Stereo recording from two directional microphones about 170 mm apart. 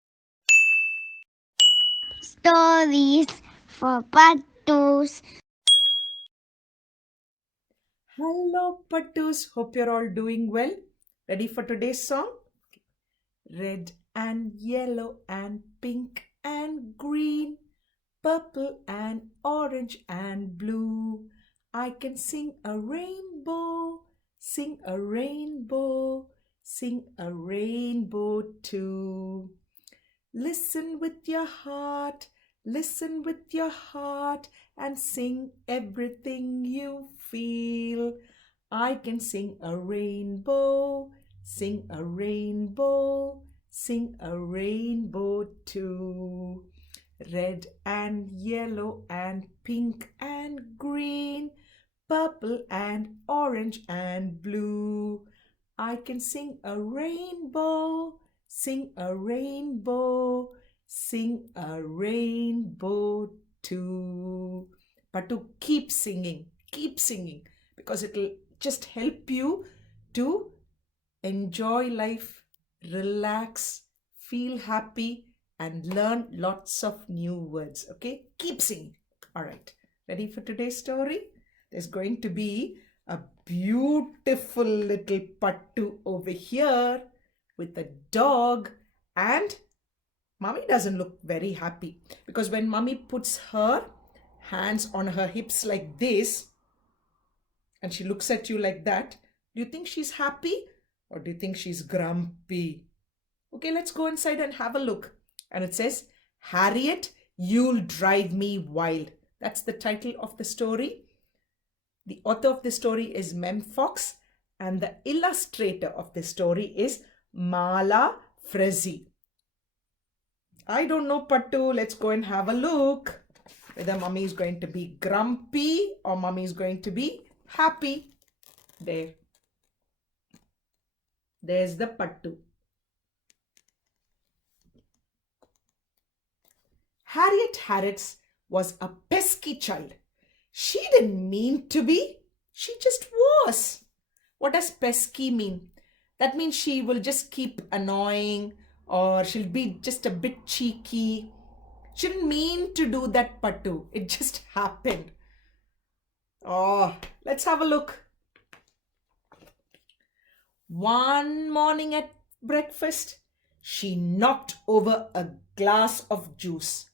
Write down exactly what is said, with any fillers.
Stories for Pattus. Hello Pattus, hope you're all doing well. Ready for today's song? Red and yellow and pink and green, purple and orange and blue. I can sing a rainbow, sing a rainbow, sing a rainbow too. Listen with your heart, listen with your heart and sing everything you feel. I can sing a rainbow, sing a rainbow, sing a rainbow too. Red and yellow and pink and green, purple and orange and blue. I can sing a rainbow, sing a rainbow, sing a rainbow too. But to keep singing, keep singing, because it will just help you to enjoy life, relax, feel happy, and learn lots of new words. Okay, keep singing. All right, ready for today's story? There's going to be a beautiful little Pattu over here with a dog, and Mommy doesn't look very happy because when Mommy puts her hands on her hips like this and she looks at you like that, do you think she's happy or do you think she's grumpy? Okay, let's go inside and have a look. And it says, Harriet, you'll drive me wild. That's the title of the story. The author of the story is Mem Fox and the illustrator of the story is Mala Frazee. I don't know, Pattu. Let's go and have a look. Whether Mommy is going to be grumpy or Mommy is going to be happy. There. There's the Pattu. Harriet Harris was a pesky child. She didn't mean to be. She just was. What does pesky mean? That means she will just keep annoying or she'll be just a bit cheeky. She didn't mean to do that, Pattu. It just happened. Oh, let's have a look. One morning at breakfast, she knocked over a glass of juice.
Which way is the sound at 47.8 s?
20° left (ahead or behind).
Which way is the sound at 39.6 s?
25° left (ahead or behind).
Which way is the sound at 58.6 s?
20° left (ahead or behind).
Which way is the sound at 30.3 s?
25° left (ahead or behind).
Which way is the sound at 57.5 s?
15° left (ahead or behind).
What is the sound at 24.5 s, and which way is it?
Speech, 20° left (ahead or behind).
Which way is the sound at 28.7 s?
20° left (ahead or behind).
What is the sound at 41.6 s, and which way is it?
Speech, 25° left (ahead or behind).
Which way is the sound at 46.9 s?
20° left (ahead or behind).